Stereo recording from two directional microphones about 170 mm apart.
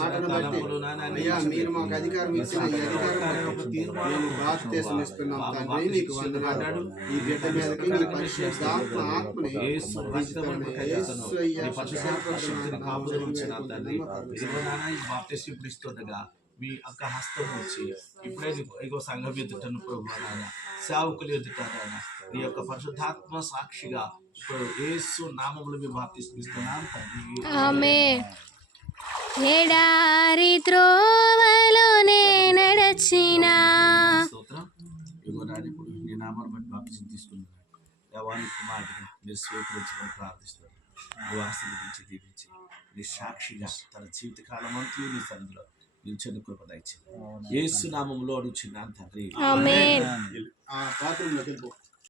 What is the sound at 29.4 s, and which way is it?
Music, 25° left (ahead or behind).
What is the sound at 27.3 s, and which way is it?
Music, 25° left (ahead or behind).